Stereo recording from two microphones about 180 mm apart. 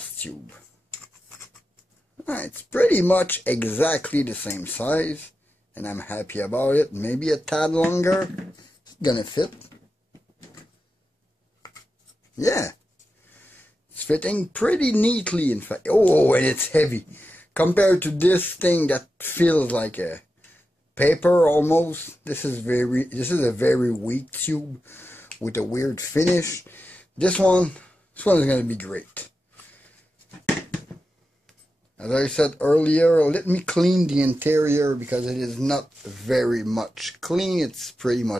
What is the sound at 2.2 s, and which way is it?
Speech, 10° left (ahead or behind).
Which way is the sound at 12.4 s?
15° left (ahead or behind).